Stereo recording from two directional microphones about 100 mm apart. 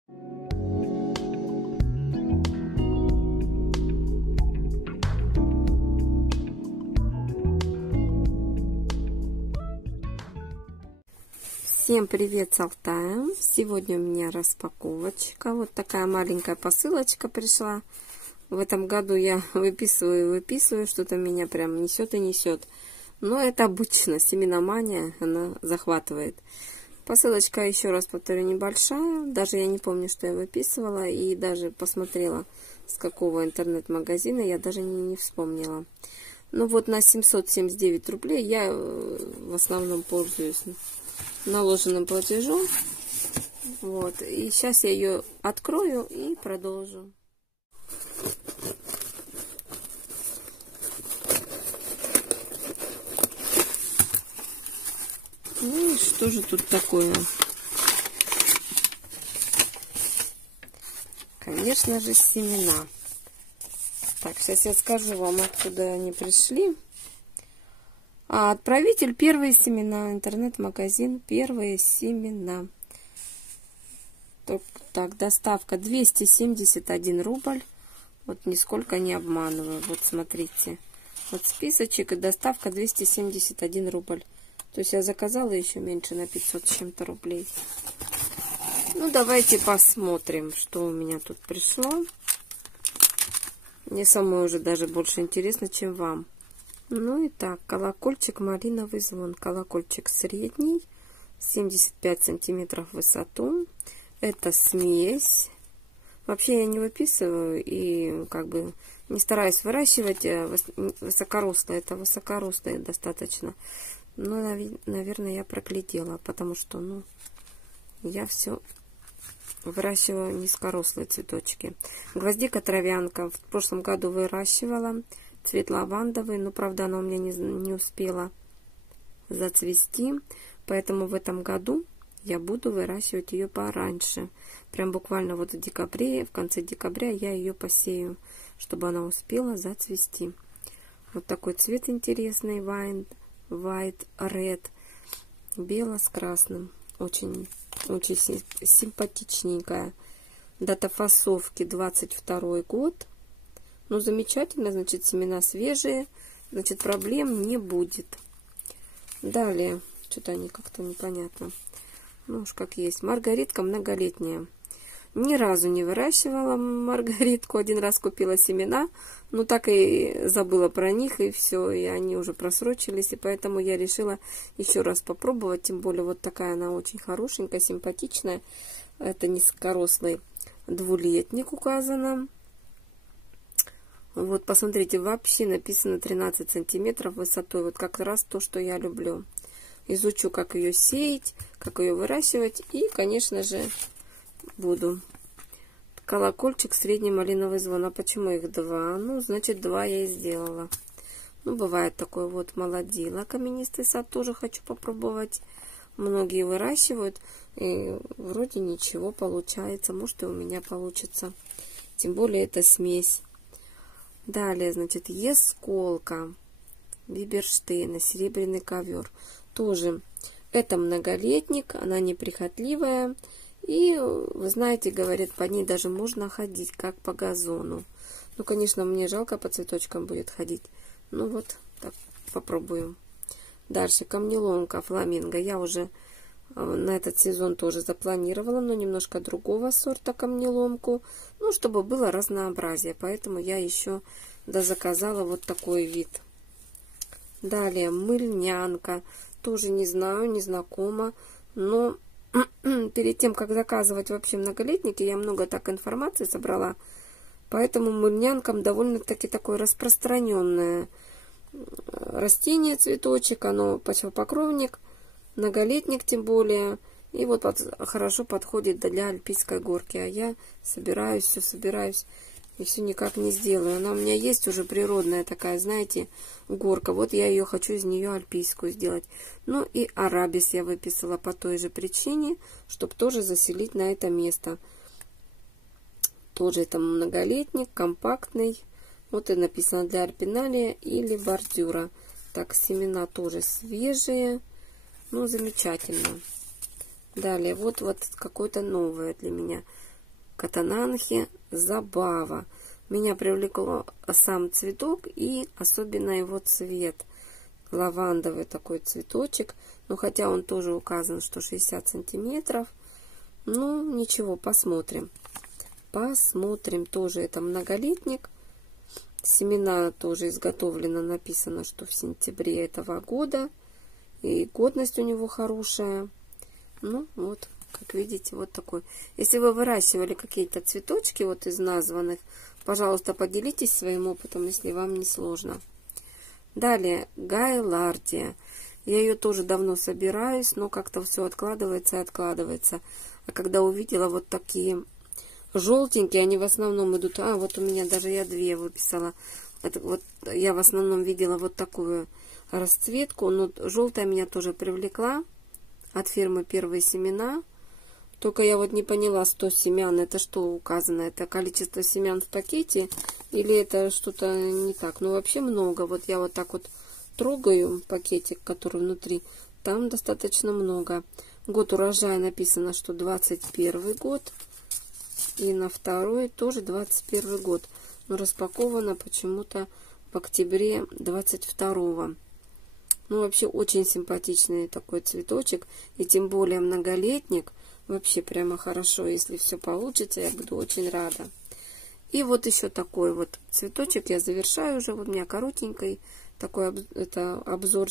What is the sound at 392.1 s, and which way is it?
A woman's voice, 30° right (ahead or behind).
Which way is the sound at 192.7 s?
50° right (ahead or behind).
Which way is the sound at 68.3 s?
35° right (ahead or behind).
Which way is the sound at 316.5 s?
40° right (ahead or behind).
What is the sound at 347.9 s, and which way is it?
Speech, 25° right (ahead or behind).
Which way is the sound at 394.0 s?
45° right (ahead or behind).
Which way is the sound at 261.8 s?
35° right (ahead or behind).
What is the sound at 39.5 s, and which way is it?
Speech, 55° right (ahead or behind).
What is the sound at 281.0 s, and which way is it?
Speech, 25° right (ahead or behind).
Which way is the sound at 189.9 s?
40° right (ahead or behind).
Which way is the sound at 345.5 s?
45° right (ahead or behind).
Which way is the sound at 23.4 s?
25° right (ahead or behind).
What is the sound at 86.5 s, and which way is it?
Speech, 5° right (ahead or behind).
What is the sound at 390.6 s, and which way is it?
Speech, 55° right (ahead or behind).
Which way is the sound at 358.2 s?
65° right (ahead or behind).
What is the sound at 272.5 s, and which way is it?
Speech, 45° right (ahead or behind).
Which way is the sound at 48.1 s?
25° right (ahead or behind).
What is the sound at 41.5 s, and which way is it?
Speech, 65° right (ahead or behind).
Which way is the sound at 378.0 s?
40° right (ahead or behind).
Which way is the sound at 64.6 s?
35° right (ahead or behind).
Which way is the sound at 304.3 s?
20° right (ahead or behind).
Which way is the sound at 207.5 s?
40° right (ahead or behind).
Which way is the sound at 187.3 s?
20° right (ahead or behind).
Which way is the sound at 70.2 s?
40° right (ahead or behind).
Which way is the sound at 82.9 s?
45° right (ahead or behind).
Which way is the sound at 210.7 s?
40° right (ahead or behind).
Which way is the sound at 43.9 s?
25° right (ahead or behind).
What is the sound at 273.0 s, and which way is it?
Speech, 25° right (ahead or behind).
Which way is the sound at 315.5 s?
40° right (ahead or behind).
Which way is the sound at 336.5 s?
30° right (ahead or behind).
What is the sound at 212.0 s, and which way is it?
Speech, 60° right (ahead or behind).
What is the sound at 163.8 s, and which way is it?
Speech, 25° right (ahead or behind).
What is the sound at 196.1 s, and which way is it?
Speech, 20° right (ahead or behind).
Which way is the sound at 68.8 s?
10° right (ahead or behind).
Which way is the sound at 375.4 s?
35° right (ahead or behind).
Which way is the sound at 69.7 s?
30° right (ahead or behind).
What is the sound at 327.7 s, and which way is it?
Speech, 30° right (ahead or behind).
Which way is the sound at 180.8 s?
30° right (ahead or behind).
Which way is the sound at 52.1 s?
35° right (ahead or behind).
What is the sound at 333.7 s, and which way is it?
Speech, 45° right (ahead or behind).